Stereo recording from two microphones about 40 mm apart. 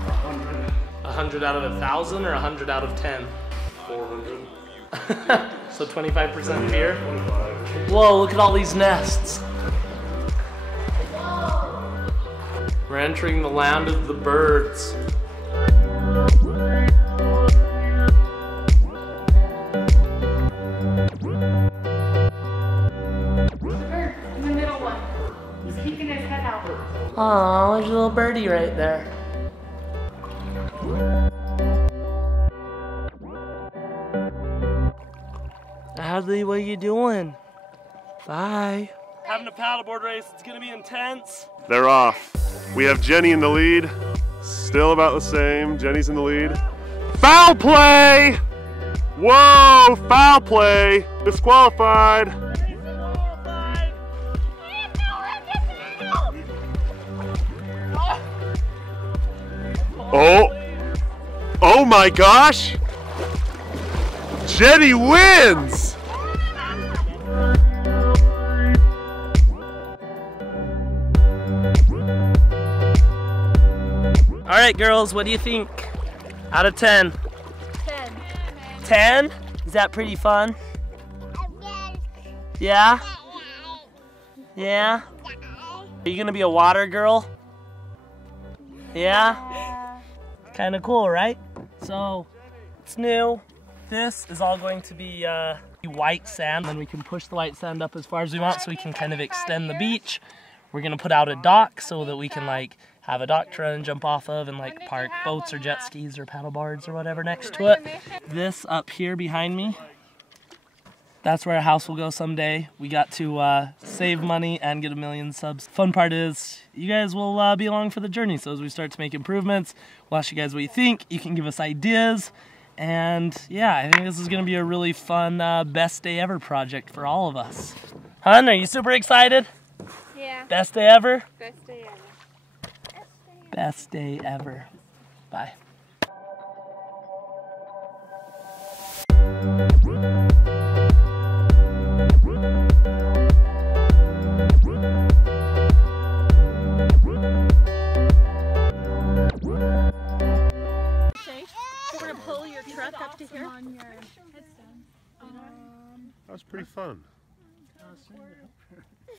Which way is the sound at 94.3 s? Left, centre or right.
Left.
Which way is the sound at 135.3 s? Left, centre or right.
Left.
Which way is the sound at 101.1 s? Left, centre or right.
Centre.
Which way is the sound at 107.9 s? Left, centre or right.
Centre.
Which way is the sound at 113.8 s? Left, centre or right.
Centre.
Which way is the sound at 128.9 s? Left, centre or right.
Left.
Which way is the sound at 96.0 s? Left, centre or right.
Centre.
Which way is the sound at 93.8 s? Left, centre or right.
Left.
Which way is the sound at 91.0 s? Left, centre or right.
Left.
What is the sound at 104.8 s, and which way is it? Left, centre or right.
Speech, centre.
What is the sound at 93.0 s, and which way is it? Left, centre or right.
Speech, centre.